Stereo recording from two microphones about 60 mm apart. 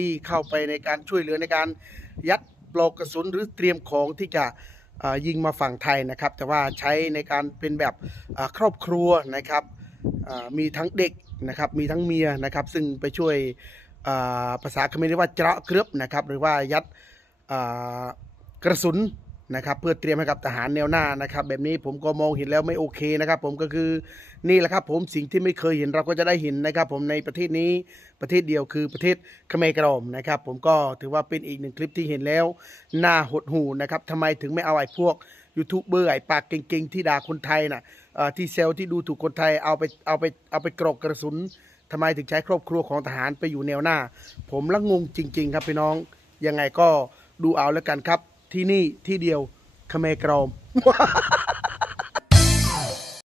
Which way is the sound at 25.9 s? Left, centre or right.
Right.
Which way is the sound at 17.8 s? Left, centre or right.
Right.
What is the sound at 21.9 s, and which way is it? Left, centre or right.
A man's voice, right.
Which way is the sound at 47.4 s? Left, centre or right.
Right.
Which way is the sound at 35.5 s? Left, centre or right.
Right.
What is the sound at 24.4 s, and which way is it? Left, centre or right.
Speech, right.